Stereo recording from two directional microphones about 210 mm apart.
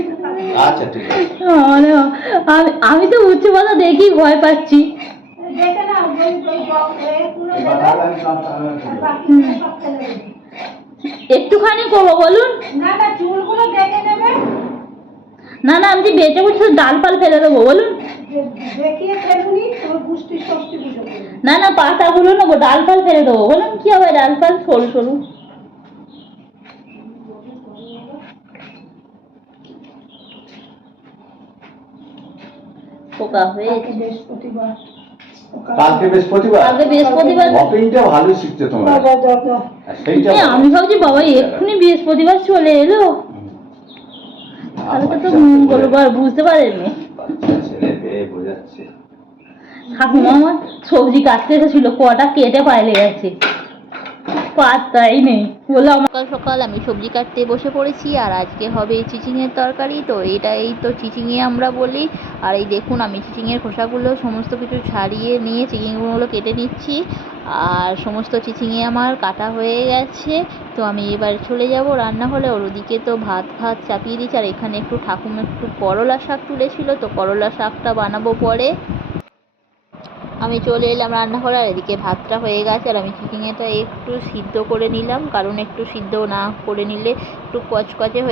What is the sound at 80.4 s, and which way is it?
Speech, 20° right (ahead or behind).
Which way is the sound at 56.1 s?
20° right (ahead or behind).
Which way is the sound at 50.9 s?
10° right (ahead or behind).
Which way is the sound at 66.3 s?
20° right (ahead or behind).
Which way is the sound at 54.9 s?
5° right (ahead or behind).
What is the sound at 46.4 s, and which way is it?
A woman's voice, 5° right (ahead or behind).